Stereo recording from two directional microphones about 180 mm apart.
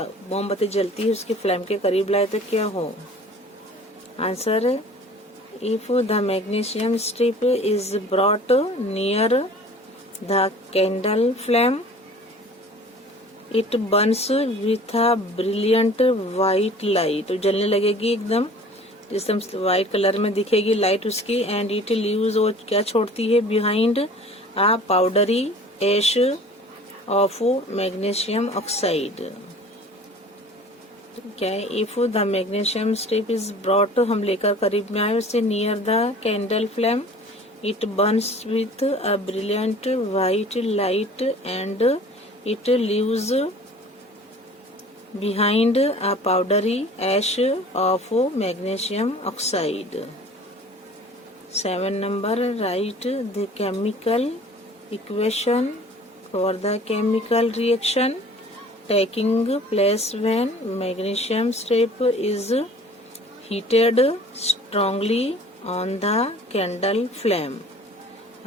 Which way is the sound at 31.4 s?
35° left (ahead or behind).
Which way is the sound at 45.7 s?
35° left (ahead or behind).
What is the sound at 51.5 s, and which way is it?
Speech, 35° left (ahead or behind).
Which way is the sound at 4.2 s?
35° left (ahead or behind).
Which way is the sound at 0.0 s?
35° left (ahead or behind).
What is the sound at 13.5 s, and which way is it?
Speech, 35° left (ahead or behind).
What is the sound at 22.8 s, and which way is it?
Speech, 35° left (ahead or behind).